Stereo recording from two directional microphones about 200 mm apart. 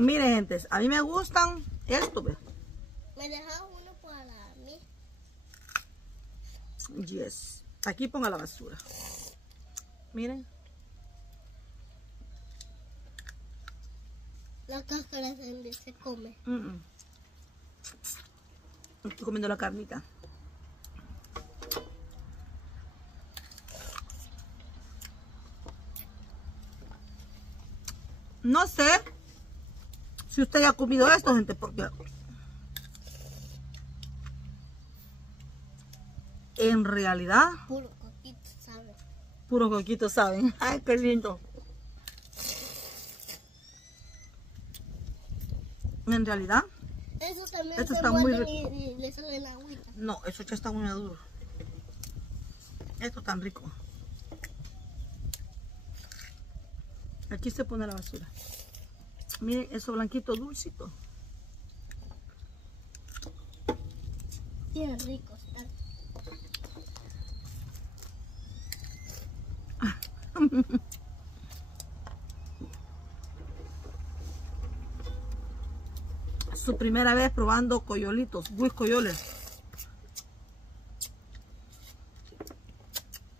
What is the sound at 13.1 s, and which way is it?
Typing, 5° left (ahead or behind).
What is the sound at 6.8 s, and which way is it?
Speech, 10° left (ahead or behind).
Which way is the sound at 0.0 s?
10° left (ahead or behind).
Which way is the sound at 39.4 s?
5° left (ahead or behind).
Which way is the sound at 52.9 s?
5° left (ahead or behind).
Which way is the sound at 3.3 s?
35° right (ahead or behind).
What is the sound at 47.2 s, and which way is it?
A woman's voice, 30° right (ahead or behind).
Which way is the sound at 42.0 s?
30° right (ahead or behind).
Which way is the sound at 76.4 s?
10° left (ahead or behind).